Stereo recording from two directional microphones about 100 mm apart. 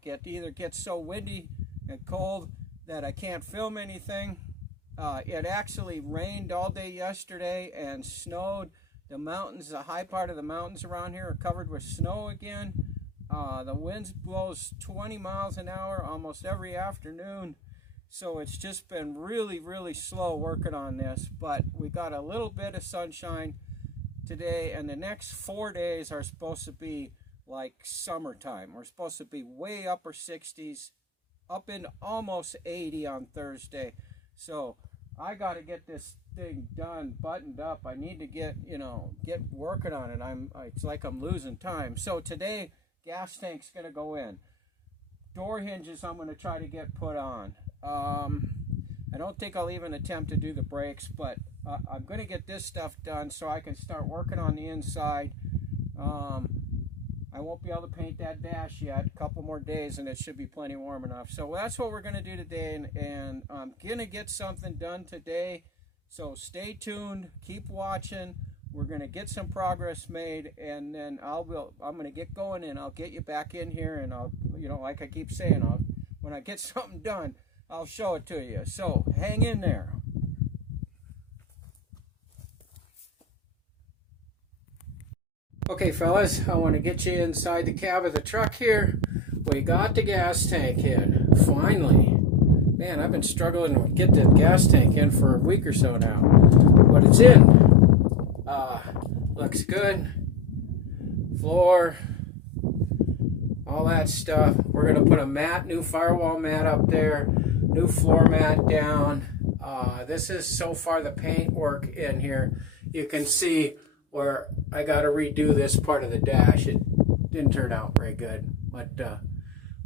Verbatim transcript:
It either gets so windy and cold that I can't film anything. Uh, it actually rained all day yesterday and snowed. The mountains, the high part of the mountains around here are covered with snow again. Uh, the wind blows twenty miles an hour almost every afternoon. So it's just been really, really slow working on this. But we got a little bit of sunshine today, and the next four days are supposed to be like summertime. We're supposed to be way upper sixties, up in almost eighty on Thursday. So I got to get this thing done, buttoned up. I need to get, you know, get working on it. I'm, it's like I'm losing time. So today, gas tank's going to go in. Door hinges I'm going to try to get put on. Um, I don't think I'll even attempt to do the brakes, but uh, I'm going to get this stuff done so I can start working on the inside. Um, I won't be able to paint that dash yet. A couple more days and it should be plenty warm enough. So that's what we're going to do today, and, and I'm going to get something done today. So stay tuned, keep watching. We're going to get some progress made, and then I'll will I'm going to get going, and I'll get you back in here, and I'll, you know, like I keep saying, I'll, when I get something done, I'll show it to you. So hang in there. Okay, fellas, I want to get you inside the cab of the truck here. We got the gas tank in, finally. Man, I've been struggling to get the gas tank in for a week or so now. But it's in. Uh, looks good. Floor. All that stuff. We're going to put a mat, new firewall mat up there. New floor mat down. Uh, this is so far the paint work in here. You can see where I got to redo this part of the dash. It didn't turn out very good, but uh,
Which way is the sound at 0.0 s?
30° right (ahead or behind).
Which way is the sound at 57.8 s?
20° right (ahead or behind).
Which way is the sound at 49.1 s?
35° right (ahead or behind).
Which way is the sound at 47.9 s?
35° right (ahead or behind).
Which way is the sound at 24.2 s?
30° right (ahead or behind).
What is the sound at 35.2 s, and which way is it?
Speech, 20° right (ahead or behind).